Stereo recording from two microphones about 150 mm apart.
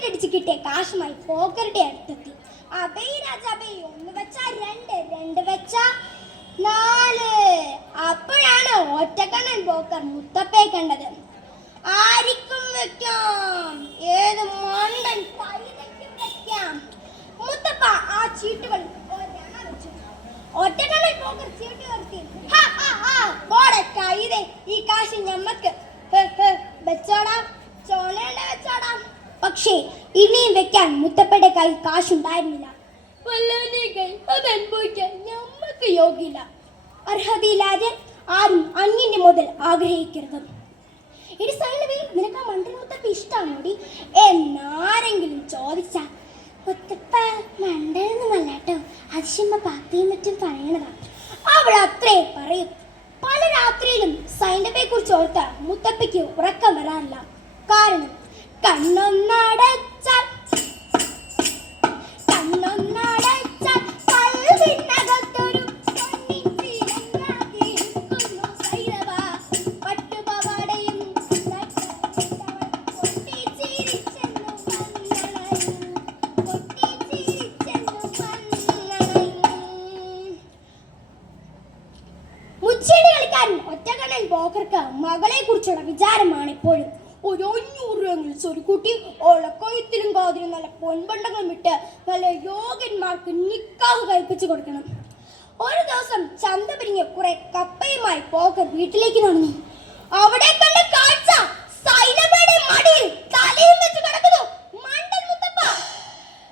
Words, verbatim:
ഇടിച്ചു കിട്ടിയ കാശുമായി പോക്കറുടെ അടുത്തെത്തി. അബൈ രാജാബൈ ഒന്ന് വെച്ചാ രണ്ട്, രണ്ട് വെച്ചാ നാല്. അപ്പോഴാണ് ഒറ്റക്കണ്ണൻ പോക്കർ മുത്തപ്പയെ കണ്ടത്. ആരിക്കും വെക്കാം, ഏത് മണ്ടൻ കൈതയ്ക്കും വെക്കാം. മുത്തപ്പ ആ ചീട്ടുകൾ വെച്ചു. ഒറ്റക്കണ്ണൻ പോക്കർ ചീട്ട് നിർത്തി. കൈതേ, ഈ കാശ് ഞമ്മക്ക് വെച്ചോടാ, ചോളേണ്ട വെച്ചോടാ. പക്ഷേ ഇനിയും വെക്കാൻ മുത്തപ്പയുടെ കൈ കാശുണ്ടായിരുന്നില്ല. വല്ലവന്റെ കൈ അതനുഭവിക്കാൻ ഞമ്മക്ക് യോഗ്യമില്ല. അർഹതയില്ലാതെ ആരും അന്യന്റെ മുതൽ ആഗ്രഹിക്കരുത്. ഇടി സൈലവേ, നിനക്ക് ആ മണ്ടൻ മുത്തപ്പ ഇഷ്ടമാണോടി എന്നാരെങ്കിലും ചോദിച്ചാ മുത്തപ്പ മണ്ടനൊന്നുമല്ല കേട്ടോ, അതിശമ്മ പാത്തിയും മറ്റും പറയണതാ. അവൾ അത്രേ പറയും. പല രാത്രിയിലും സൈലവയെ കുറിച്ച് ഓർത്ത മുത്തപ്പയ്ക്ക് ഉറക്കം വരാറില്ല. കാരണം കണ്ണൊന്നടച്ചാൽ കണ്ണൊന്നടച്ചാൽ കൽവിനകത്തൊരു കണ്ണിൻ ചിലങ്കാകി നിൽക്കുന്നു സൈലവ. പട്ടുപാവാടയും പൊട്ടിച്ചിരിച്ചെന്നു വന്നണയും, പൊട്ടിച്ചിരിച്ചെന്നു വന്നണയും. മുച്ചേടി കളിക്കാരൻ ഒറ്റക്കണ്ണൻ പോക്കർക്ക് മകളെ കുറിച്ചുള്ള വിചാരമാണ് എപ്പോഴും. ഒരു അഞ്ഞൂറ് രൂപ സ്വരുക്കൂട്ടി ഓളക്കൊഴുത്തിലും കാതിലും നല്ല പൊൻപണ്ടങ്ങളും ഇട്ട് നല്ല യോഗന്മാർക്ക് നിക്കാഹ് കഴിപ്പിച്ചു കൊടുക്കണം. ഒരു ദിവസം ചന്ത പിരിഞ്ഞ് കുറെ കപ്പയുമായി പോക്കർ വീട്ടിലേക്ക് നടന്നു. അവിടെ കണ്ട കാഴ്ച സൈലവയുടെ മടിയിൽ തലയും വെച്ച് കിടക്കുന്നു മണ്ടൻ മുത്തപ്പ.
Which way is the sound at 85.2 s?
15° right (ahead or behind).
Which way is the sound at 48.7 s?
15° right (ahead or behind).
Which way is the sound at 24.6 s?
15° right (ahead or behind).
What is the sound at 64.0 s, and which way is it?
Music, 15° right (ahead or behind).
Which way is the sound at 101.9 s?
15° right (ahead or behind).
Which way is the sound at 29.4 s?
15° right (ahead or behind).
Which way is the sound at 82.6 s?
15° right (ahead or behind).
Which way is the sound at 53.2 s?
15° right (ahead or behind).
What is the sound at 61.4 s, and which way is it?
Music, 15° right (ahead or behind).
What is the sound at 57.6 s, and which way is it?
A child's voice, 15° right (ahead or behind).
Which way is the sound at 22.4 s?
15° right (ahead or behind).